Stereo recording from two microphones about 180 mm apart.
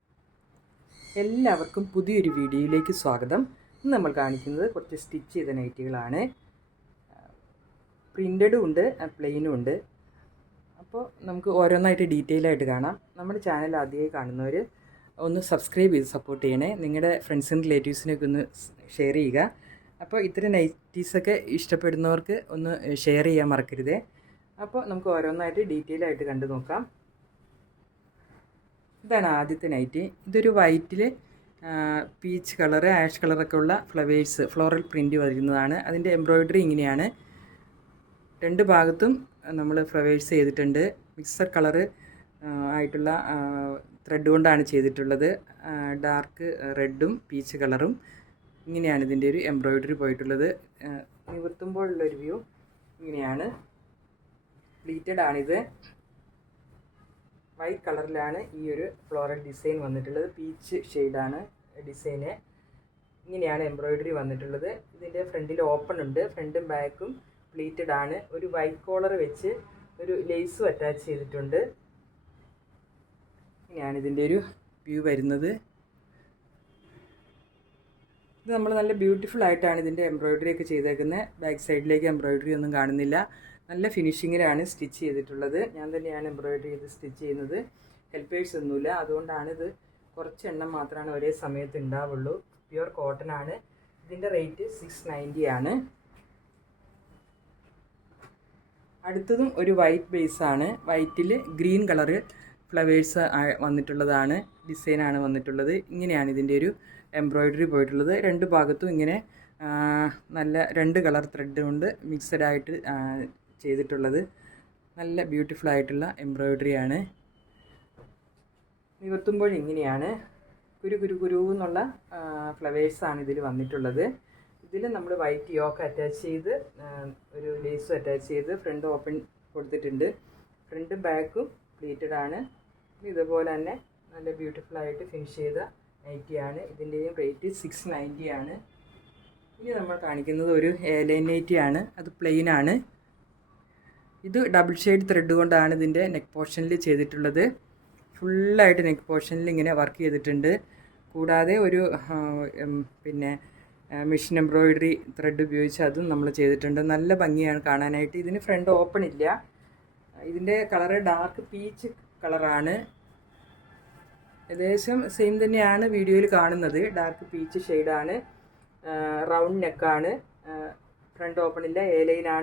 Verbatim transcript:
എല്ലാവർക്കും പുതിയൊരു വീഡിയോയിലേക്ക് സ്വാഗതം. ഇന്ന് നമ്മൾ കാണിക്കുന്നത് കുറച്ച് സ്റ്റിച്ച് ചെയ്ത നൈറ്റികളാണ്. പ്രിൻ്റഡും ഉണ്ട്, പ്ലെയിനും ഉണ്ട്. അപ്പോൾ നമുക്ക് ഓരോന്നായിട്ട് ഡീറ്റെയിൽ ആയിട്ട് കാണാം. നമ്മുടെ ചാനൽ ആദ്യമായി കാണുന്നവർ ഒന്ന് സബ്സ്ക്രൈബ് ചെയ്ത് സപ്പോർട്ട് ചെയ്യണേ. നിങ്ങളുടെ ഫ്രണ്ട്സിനും റിലേറ്റീവ്സിനൊക്കെ ഒന്ന് ഷെയർ ചെയ്യുക. അപ്പോൾ ഇത്തരം നൈറ്റീസൊക്കെ ഇഷ്ടപ്പെടുന്നവർക്ക് ഒന്ന് ഷെയർ ചെയ്യാൻ മറക്കരുതേ. അപ്പോൾ നമുക്ക് ഓരോന്നായിട്ട് ഡീറ്റെയിൽ ആയിട്ട് കണ്ടു നോക്കാം. ഇതാണ് ആദ്യത്തെ നൈറ്റി. ഇതൊരു വൈറ്റിൽ പീച്ച് കളറ്, ആഷ് കളറൊക്കെ ഉള്ള ഫ്ലവേഴ്സ്, ഫ്ലോറൽ പ്രിൻ്റ് വരുന്നതാണ്. അതിൻ്റെ എംബ്രോയ്ഡറി ഇങ്ങനെയാണ്. രണ്ട് ഭാഗത്തും നമ്മൾ ഫ്ലവേഴ്സ് ചെയ്തിട്ടുണ്ട്. മിക്സർ കളറ് ആയിട്ടുള്ള ത്രെഡ് കൊണ്ടാണ് ചെയ്തിട്ടുള്ളത്. ഡാർക്ക് റെഡും പീച്ച് കളറും ഇങ്ങനെയാണ് ഇതിൻ്റെ ഒരു എംബ്രോയ്ഡറി പോയിട്ടുള്ളത്. നിവർത്തുമ്പോഴുള്ളൊരു വ്യൂ ഇങ്ങനെയാണ്. പ്ലീറ്റഡ് ആണിത്. വൈറ്റ് കളറിലാണ് ഈ ഒരു ഫ്ലോറൽ ഡിസൈൻ വന്നിട്ടുള്ളത്. പീച്ച് ഷെയ്ഡാണ് ഡിസൈന്. ഇങ്ങനെയാണ് എംബ്രോയ്ഡറി വന്നിട്ടുള്ളത്. ഇതിൻ്റെ ഫ്രണ്ടിൽ ഓപ്പൺ ഉണ്ട്. ഫ്രണ്ടും ബാക്കും പ്ലീറ്റഡ് ആണ്. ഒരു വൈറ്റ് കോളർ വെച്ച് ഒരു ലേസും അറ്റാച്ച് ചെയ്തിട്ടുണ്ട്. ഇങ്ങനെയാണ് ഇതിൻ്റെ ഒരു വ്യൂ വരുന്നത്. ഇത് നമ്മൾ നല്ല ബ്യൂട്ടിഫുൾ ആയിട്ടാണ് ഇതിൻ്റെ എംബ്രോയ്ഡറി ഒക്കെ ചെയ്തേക്കുന്നത്. ബാക്ക് സൈഡിലേക്ക് എംബ്രോയ്ഡറി ഒന്നും കാണുന്നില്ല. നല്ല ഫിനിഷിങ്ങിലാണ് സ്റ്റിച്ച് ചെയ്തിട്ടുള്ളത്. ഞാൻ തന്നെയാണ് എംബ്രോയ്ഡറി ചെയ്ത് സ്റ്റിച്ച് ചെയ്യുന്നത്. ഹെൽപ്പേഴ്സ് ഒന്നുമില്ല. അതുകൊണ്ടാണിത് കുറച്ച് എണ്ണം മാത്രമാണ് ഒരേ സമയത്ത് ഉണ്ടാവുള്ളൂ. പ്യുവർ കോട്ടൺ ആണ്. ഇതിൻ്റെ റേറ്റ് സിക്സ് നയൻറ്റി ആണ്. അടുത്തതും ഒരു വൈറ്റ് ബേസാണ്. വൈറ്റിൽ ഗ്രീൻ കളറ് ഫ്ലവേഴ്സ് വന്നിട്ടുള്ളതാണ്. ഡിസൈനാണ് വന്നിട്ടുള്ളത്. ഇങ്ങനെയാണ് ഇതിൻ്റെ ഒരു എംബ്രോയ്ഡറി പോയിട്ടുള്ളത്. രണ്ട് ഭാഗത്തും ഇങ്ങനെ നല്ല രണ്ട് കളർ ത്രെഡ് കൊണ്ട് മിക്സഡ് ആയിട്ട് ചെയ്തിട്ടുള്ളത്. നല്ല ബ്യൂട്ടിഫുൾ ആയിട്ടുള്ള എംബ്രോയ്ഡറിയാണ്. നിവർത്തുമ്പോൾ ഇങ്ങനെയാണ്. കുരു കുരു കുരു എന്നുള്ള ഫ്ലവേഴ്സാണ് ഇതിൽ വന്നിട്ടുള്ളത്. ഇതിൽ നമ്മൾ വൈറ്റ് യോക്ക് അറ്റാച്ച് ചെയ്ത് ഒരു ലേസും അറ്റാച്ച് ചെയ്ത് ഫ്രണ്ട് ഓപ്പൺ കൊടുത്തിട്ടുണ്ട്. ഫ്രണ്ടും ബാക്കും പ്ലീറ്റഡ് ആണ്. ഇതുപോലെ തന്നെ നല്ല ബ്യൂട്ടിഫുൾ ആയിട്ട് ഫിനിഷ് ചെയ്ത നൈറ്റിയാണ്. ഇതിൻ്റെയും റേറ്റ് സിക്സ് നയൻറ്റി ആണ്. ഇനി നമ്മൾ കാണിക്കുന്നത് ഒരു എയർലൈൻ നൈറ്റിയാണ്. അത് പ്ലെയിൻ ആണ്. ഇത് ഡബിൾ ഷെയ്ഡ് ത്രെഡ് കൊണ്ടാണ് ഇതിൻ്റെ നെക്ക് പോർഷനിൽ ചെയ്തിട്ടുള്ളത്. ഫുള്ളായിട്ട് നെക്ക് പോർഷനിൽ ഇങ്ങനെ വർക്ക് ചെയ്തിട്ടുണ്ട്. കൂടാതെ ഒരു പിന്നെ മെഷീൻ എംബ്രോയ്ഡറി ത്രെഡ് ഉപയോഗിച്ച് അതും നമ്മൾ ചെയ്തിട്ടുണ്ട്. നല്ല ഭംഗിയാണ് കാണാനായിട്ട്. ഇതിന് ഫ്രണ്ട് ഓപ്പൺ ഇല്ല. ഇതിൻ്റെ കളറ് ഡാർക്ക് പീച്ച് കളറാണ്. ഏകദേശം സെയിം തന്നെയാണ് വീഡിയോയിൽ കാണുന്നത്. ഡാർക്ക് പീച്ച് ഷെയ്ഡാണ്. റൗണ്ട് നെക്കാണ്. ഫ്രണ്ട് ഓപ്പൺ ഇല്ല. എ ലൈനാണ്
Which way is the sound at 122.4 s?
20° right (ahead or behind).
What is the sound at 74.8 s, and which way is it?
Speech, 50° right (ahead or behind).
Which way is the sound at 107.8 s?
50° right (ahead or behind).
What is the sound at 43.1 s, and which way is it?
Speech, 45° right (ahead or behind).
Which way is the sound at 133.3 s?
10° right (ahead or behind).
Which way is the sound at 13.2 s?
20° right (ahead or behind).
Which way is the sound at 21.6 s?
50° right (ahead or behind).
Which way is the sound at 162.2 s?
40° right (ahead or behind).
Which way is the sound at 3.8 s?
20° right (ahead or behind).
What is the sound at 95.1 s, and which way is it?
Speech, 5° left (ahead or behind).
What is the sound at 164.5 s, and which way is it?
Speech, 40° right (ahead or behind).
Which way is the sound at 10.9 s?
20° right (ahead or behind).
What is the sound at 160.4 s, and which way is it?
Speech, 50° right (ahead or behind).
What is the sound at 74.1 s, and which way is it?
Speech, 30° right (ahead or behind).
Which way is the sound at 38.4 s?
50° right (ahead or behind).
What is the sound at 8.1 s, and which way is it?
Speech, 20° right (ahead or behind).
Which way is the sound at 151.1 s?
50° right (ahead or behind).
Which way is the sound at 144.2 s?
50° right (ahead or behind).